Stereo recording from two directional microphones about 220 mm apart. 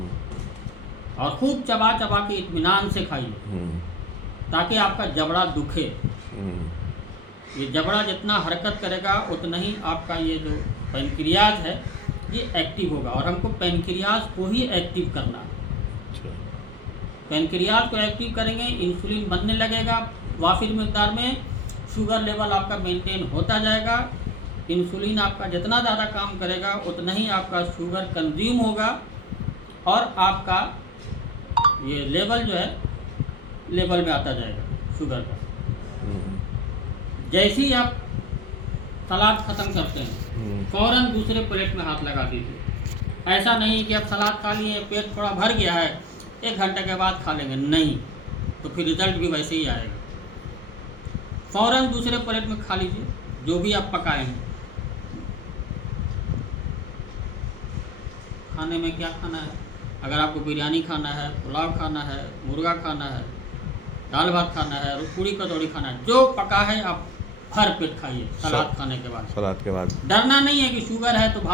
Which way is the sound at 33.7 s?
10° left (ahead or behind).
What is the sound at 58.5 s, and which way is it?
A man's voice, 10° left (ahead or behind).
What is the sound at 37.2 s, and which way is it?
A man's voice, 10° left (ahead or behind).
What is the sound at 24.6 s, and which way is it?
A man's voice, 10° left (ahead or behind).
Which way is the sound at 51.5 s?
5° left (ahead or behind).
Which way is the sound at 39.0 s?
15° left (ahead or behind).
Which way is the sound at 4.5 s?
10° left (ahead or behind).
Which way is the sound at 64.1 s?
5° left (ahead or behind).